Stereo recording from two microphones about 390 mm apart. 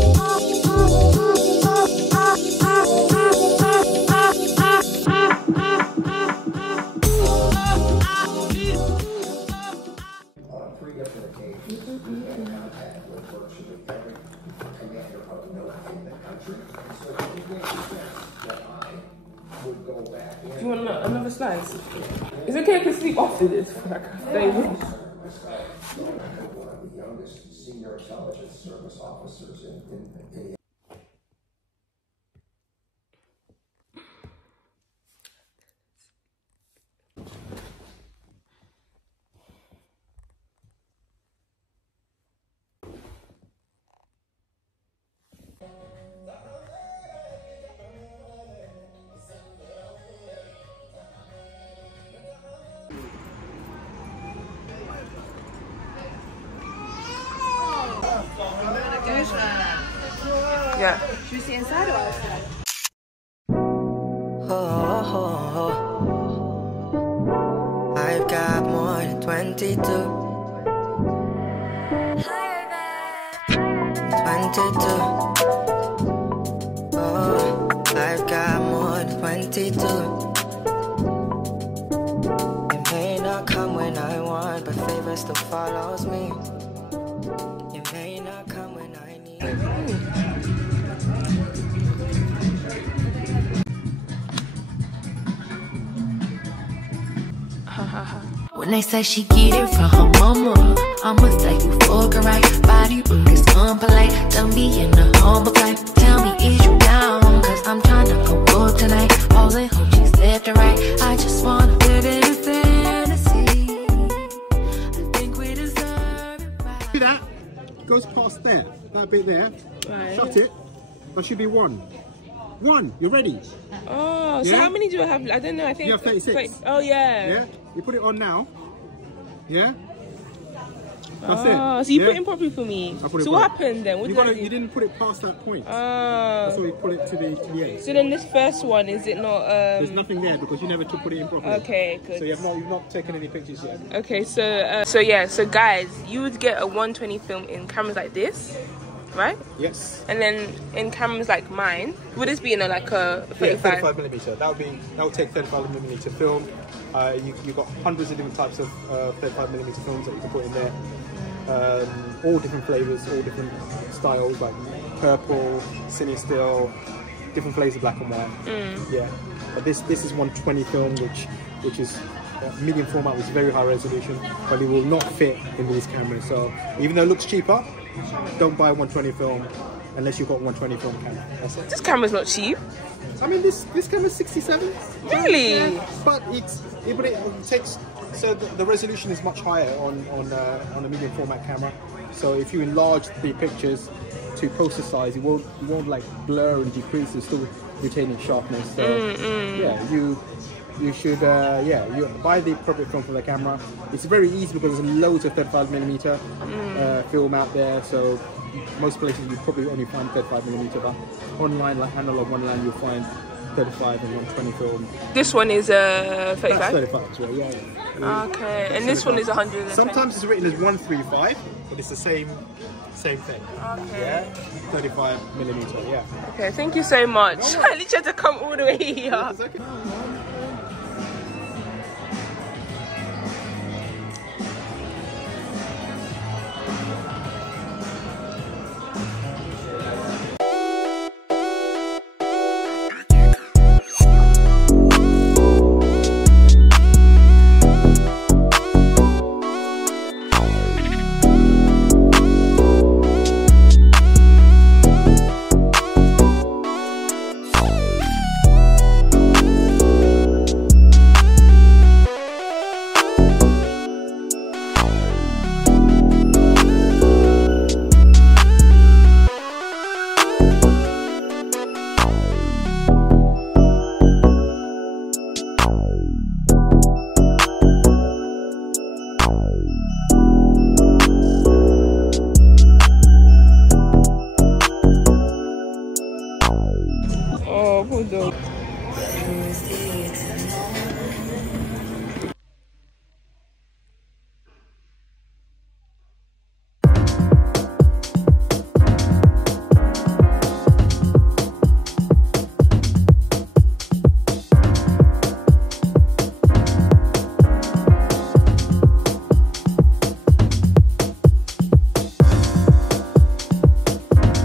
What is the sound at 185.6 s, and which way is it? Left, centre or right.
Speech, right.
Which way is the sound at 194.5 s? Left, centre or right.
Right.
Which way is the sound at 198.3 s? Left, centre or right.
Right.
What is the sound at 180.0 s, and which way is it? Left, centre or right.
Speech, right.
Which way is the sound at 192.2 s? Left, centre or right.
Right.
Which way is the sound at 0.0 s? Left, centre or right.
Centre.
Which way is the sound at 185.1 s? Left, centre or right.
Centre.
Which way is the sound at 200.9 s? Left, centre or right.
Right.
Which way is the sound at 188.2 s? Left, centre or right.
Centre.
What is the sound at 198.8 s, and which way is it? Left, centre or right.
Speech, centre.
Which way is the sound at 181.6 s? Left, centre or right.
Centre.